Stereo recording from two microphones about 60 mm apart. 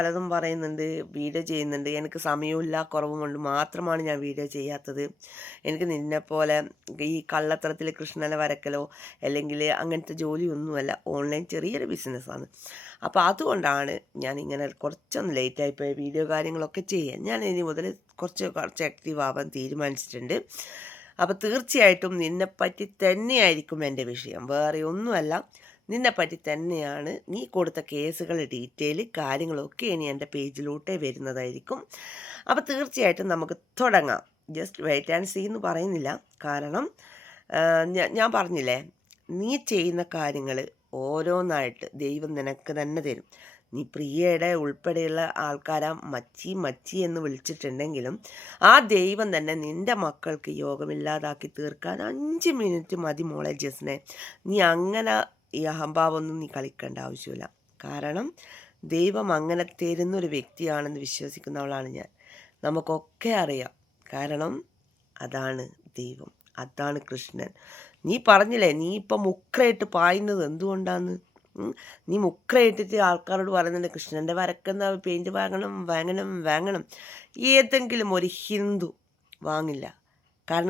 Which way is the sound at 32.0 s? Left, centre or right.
Right.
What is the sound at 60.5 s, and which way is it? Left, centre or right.
Speech, right.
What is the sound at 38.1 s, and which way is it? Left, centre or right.
Speech, right.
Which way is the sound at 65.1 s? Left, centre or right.
Right.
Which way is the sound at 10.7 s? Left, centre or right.
Right.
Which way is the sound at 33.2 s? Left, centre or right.
Right.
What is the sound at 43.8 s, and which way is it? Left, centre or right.
Speech, right.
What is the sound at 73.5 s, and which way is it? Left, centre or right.
Speech, right.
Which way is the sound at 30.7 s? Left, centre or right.
Right.